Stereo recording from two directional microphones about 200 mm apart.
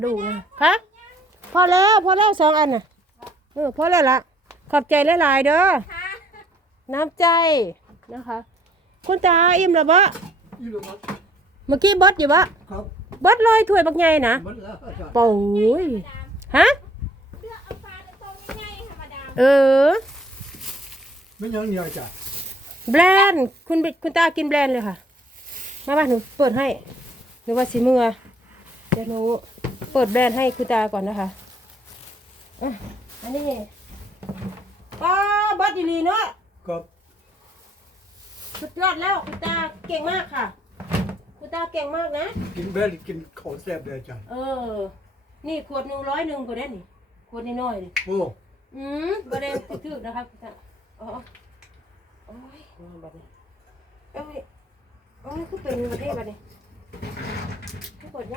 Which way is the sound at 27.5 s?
Centre (ahead or behind).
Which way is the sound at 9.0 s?
35° right (ahead or behind).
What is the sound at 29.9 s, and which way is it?
Speech, 5° left (ahead or behind).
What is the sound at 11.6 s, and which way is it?
Speech, 20° right (ahead or behind).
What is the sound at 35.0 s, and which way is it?
Speech, 10° right (ahead or behind).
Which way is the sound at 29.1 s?
25° right (ahead or behind).